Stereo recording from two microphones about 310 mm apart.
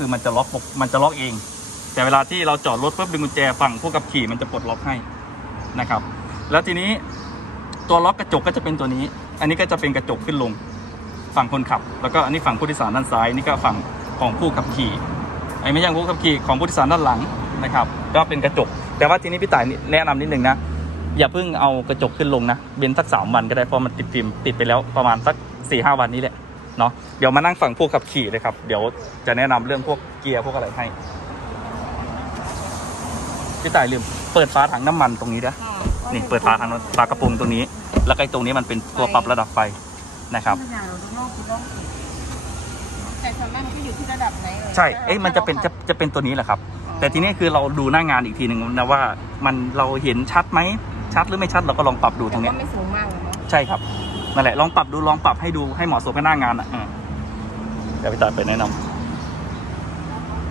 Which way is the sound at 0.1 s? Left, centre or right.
Centre.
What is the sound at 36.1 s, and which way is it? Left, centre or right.
Speech, centre.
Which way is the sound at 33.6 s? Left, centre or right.
Centre.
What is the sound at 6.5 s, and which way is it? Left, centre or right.
Speech, centre.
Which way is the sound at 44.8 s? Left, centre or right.
Centre.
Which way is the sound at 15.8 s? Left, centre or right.
Centre.